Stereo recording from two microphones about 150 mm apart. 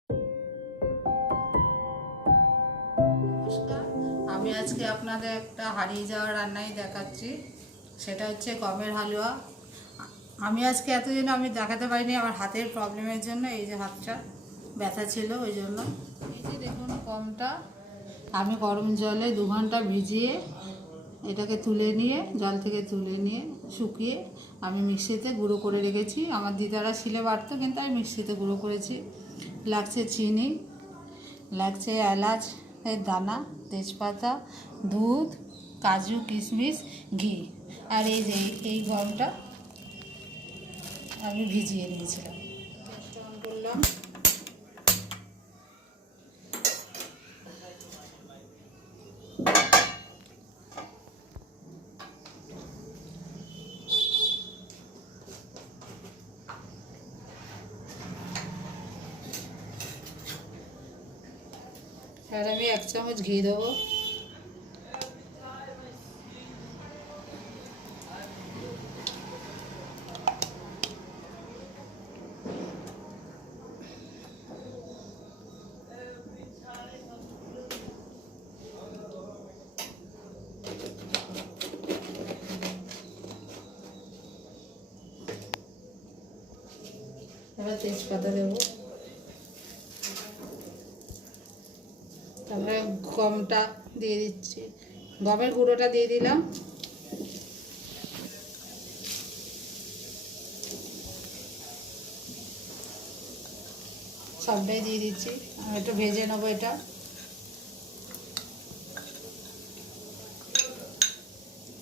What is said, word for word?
আমি আজকে আপনাদের একটা হারিয়ে যাওয়া রান্নাই দেখাচ্ছি, সেটা হচ্ছে গমের হালুয়া। আমি আজকে এতদিন আমি দেখাতে পারিনি আমার হাতের প্রবলেমের জন্য, এই যে হাতটা ব্যথা ছিল ওই জন্য। এই যে দেখুন গমটা আমি গরম জলে দু ঘন্টা ভিজিয়ে এটাকে তুলে নিয়ে জল থেকে তুলে নিয়ে শুকিয়ে আমি মিক্সিতে গুঁড়ো করে রেখেছি। আমার দিদারা শিলে বাটতো, কিন্তু আমি মিক্সিতে গুঁড়ো করেছি। লাগছে চিনি, লাগছে এলাচ এর দানা, তেজপাতা, দুধ, কাজু, কিশমিশ, ঘি। আর এই যে এই গমটা আমি ভিজিয়ে নিয়েছিলাম। গ্যাসটা অন করলাম, আর আমি এক চামচ ঘি দেবো। এবার তেজপাতা দেবো, তারপরে গমটা দিয়ে দিচ্ছি, গমের গুঁড়োটা দিয়ে দিলাম। সবটাই দিয়ে দিচ্ছি, আমি একটু ভেজে নেবো এটা।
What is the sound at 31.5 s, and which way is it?
A woman's voice, 15° right (ahead or behind).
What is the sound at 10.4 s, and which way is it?
A woman's voice, 5° right (ahead or behind).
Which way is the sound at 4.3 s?
Centre (ahead or behind).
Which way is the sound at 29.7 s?
20° right (ahead or behind).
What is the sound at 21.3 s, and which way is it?
A woman's voice, 20° right (ahead or behind).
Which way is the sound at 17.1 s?
15° right (ahead or behind).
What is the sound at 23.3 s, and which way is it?
A woman's voice, 20° right (ahead or behind).